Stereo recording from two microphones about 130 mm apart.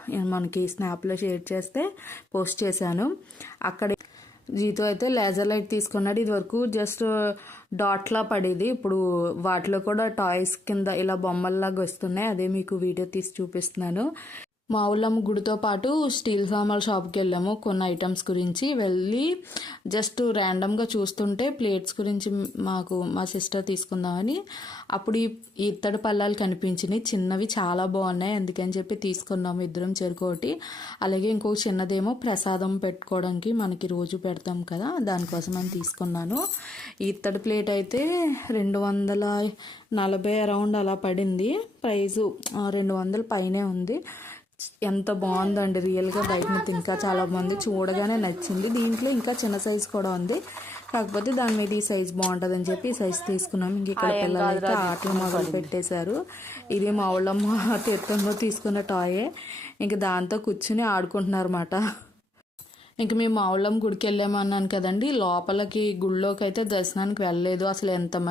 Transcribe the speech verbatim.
మనకి స్నాప్లో షేర్ చేస్తే పోస్ట్ చేశాను. అక్కడ జీతో అయితే లేజర్ లైట్ తీసుకున్నాడు. ఇది వరకు జస్ట్ డాట్లా పడేది, ఇప్పుడు వాటిలో కూడా టాయ్స్ కింద ఇలా బొమ్మల్లాగా వస్తున్నాయి. అదే మీకు వీడియో తీసి చూపిస్తున్నాను. మా ఊళ్ళమ్మ గుడితో పాటు స్టీల్ సామాన్ల షాప్కి వెళ్ళాము కొన్ని ఐటమ్స్ గురించి. వెళ్ళి జస్ట్ ర్యాండమ్గా చూస్తుంటే ప్లేట్స్ గురించి మాకు మా సిస్టర్ తీసుకుందామని అప్పుడు ఈ ఇత్తడి పళ్ళాలు కనిపించినాయి. చిన్నవి చాలా బాగున్నాయి, అందుకని చెప్పి తీసుకున్నాము ఇద్దరం చెరుకోటి. అలాగే ఇంకొక చిన్నదేమో ప్రసాదం పెట్టుకోవడానికి మనకి రోజు పెడతాం కదా, దానికోసం అని తీసుకున్నాను. ఈ ఇత్తడి ప్లేట్ అయితే రెండు వందల నలభై అరౌండ్ అలా పడింది. ప్రైజు రెండు వందల పైనే ఉంది. ఎంత బాగుందండి రియల్గా, బయట నుంచి ఇంకా చాలా బాగుంది, చూడగానే నచ్చింది. దీంట్లో ఇంకా చిన్న సైజు కూడా ఉంది, కాకపోతే దాని మీద ఈ సైజ్ బాగుంటుంది అని చెప్పి ఈ సైజ్ తీసుకున్నాం. ఇంక ఇక్కడ పిల్లలైతే ఆటలు మొదలు పెట్టేశారు. ఇది మా ఊళ్ళమ్మ తీర్థంలో తీసుకున్న టాయే, ఇంక దాంతో కూర్చుని ఆడుకుంటున్నారు అన్నమాట. ఇంక మేము మా ఊళ్ళమ్మ గుడికి వెళ్ళామన్నాను కదండి, లోపలికి గుళ్ళోకి అయితే దర్శనానికి వెళ్ళలేదు. అసలు ఎంత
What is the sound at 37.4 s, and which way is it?
Speech, 30° left (ahead or behind).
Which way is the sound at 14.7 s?
40° left (ahead or behind).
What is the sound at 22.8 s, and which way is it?
Speech, 35° left (ahead or behind).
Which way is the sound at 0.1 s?
20° left (ahead or behind).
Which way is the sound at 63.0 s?
35° left (ahead or behind).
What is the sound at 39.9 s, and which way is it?
A woman's voice, 40° left (ahead or behind).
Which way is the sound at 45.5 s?
20° left (ahead or behind).